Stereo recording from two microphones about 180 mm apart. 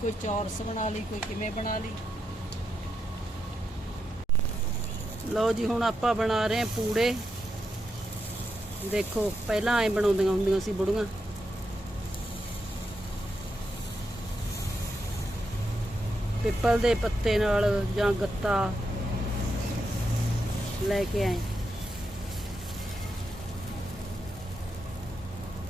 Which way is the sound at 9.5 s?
5° right (ahead or behind).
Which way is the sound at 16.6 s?
5° right (ahead or behind).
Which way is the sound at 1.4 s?
40° left (ahead or behind).